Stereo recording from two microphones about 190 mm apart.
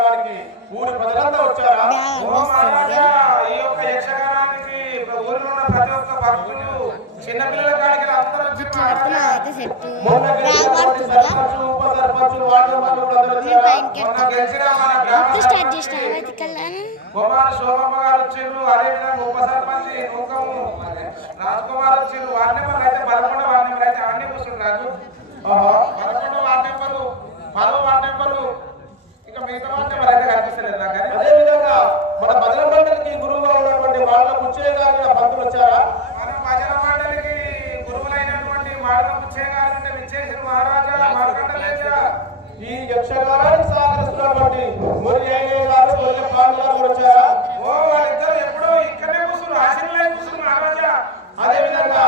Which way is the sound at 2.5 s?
35° right (ahead or behind).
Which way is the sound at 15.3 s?
40° left (ahead or behind).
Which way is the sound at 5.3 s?
30° right (ahead or behind).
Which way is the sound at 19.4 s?
30° right (ahead or behind).